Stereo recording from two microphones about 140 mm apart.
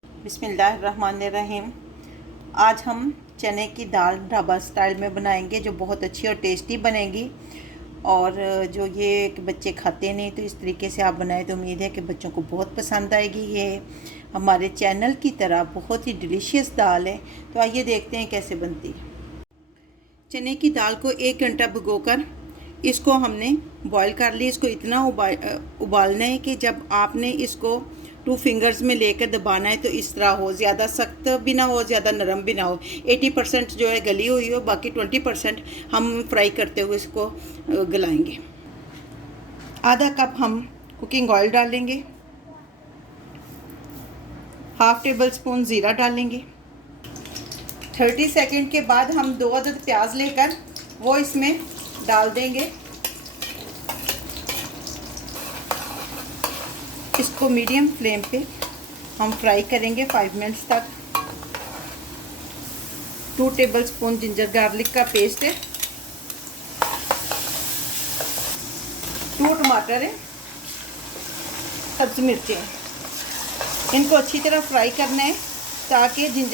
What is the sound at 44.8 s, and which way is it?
A woman's voice, 55° right (ahead or behind).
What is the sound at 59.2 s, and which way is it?
Speech, 80° right.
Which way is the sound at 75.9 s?
90° right.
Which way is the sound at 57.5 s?
90° right.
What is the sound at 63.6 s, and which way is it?
Speech, 90° right.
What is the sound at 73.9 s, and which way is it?
Frying, 60° right (ahead or behind).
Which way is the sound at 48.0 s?
90° right.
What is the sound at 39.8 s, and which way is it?
A woman's voice, 60° right (ahead or behind).